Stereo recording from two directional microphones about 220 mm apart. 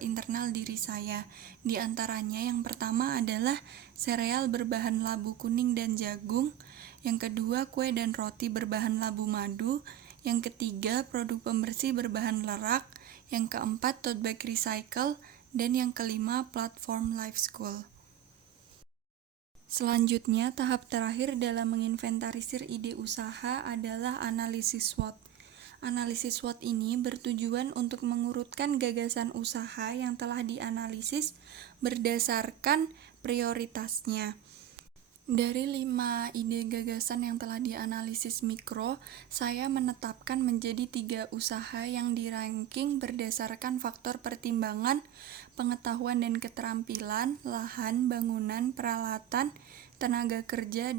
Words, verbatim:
internal diri saya. Di antaranya yang pertama adalah sereal berbahan labu kuning dan jagung, yang kedua kue dan roti berbahan labu madu, yang ketiga produk pembersih berbahan lerak, yang keempat tote bag recycle, dan yang kelima platform life school. Selanjutnya, tahap terakhir dalam menginventarisir ide usaha adalah analisis SWOT. Analisis SWOT ini bertujuan untuk mengurutkan gagasan usaha yang telah dianalisis berdasarkan prioritasnya. Dari lima ide gagasan yang telah dianalisis mikro, saya menetapkan menjadi tiga usaha yang di-ranking berdasarkan faktor pertimbangan, pengetahuan dan keterampilan, lahan, bangunan, peralatan, tenaga kerja,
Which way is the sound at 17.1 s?
40° right (ahead or behind).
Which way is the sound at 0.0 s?
40° right (ahead or behind).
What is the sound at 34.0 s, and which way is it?
A woman's voice, 45° right (ahead or behind).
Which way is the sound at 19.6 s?
45° right (ahead or behind).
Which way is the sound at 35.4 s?
50° right (ahead or behind).